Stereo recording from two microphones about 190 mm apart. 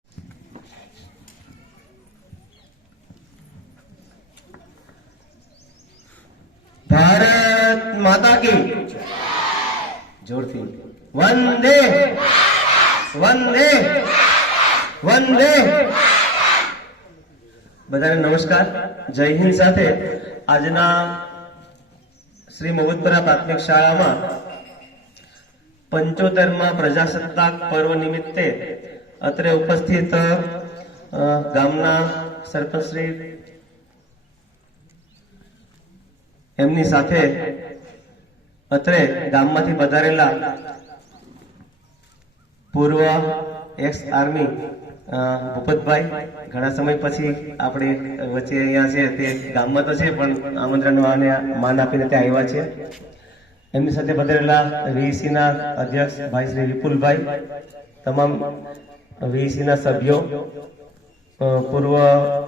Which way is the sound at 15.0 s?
65° left (ahead or behind).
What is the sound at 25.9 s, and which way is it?
A man's voice, 60° left (ahead or behind).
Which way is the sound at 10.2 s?
65° left (ahead or behind).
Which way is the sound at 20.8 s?
65° left (ahead or behind).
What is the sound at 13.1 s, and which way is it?
A man's voice, 60° left (ahead or behind).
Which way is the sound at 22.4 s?
65° left (ahead or behind).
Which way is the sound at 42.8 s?
60° left (ahead or behind).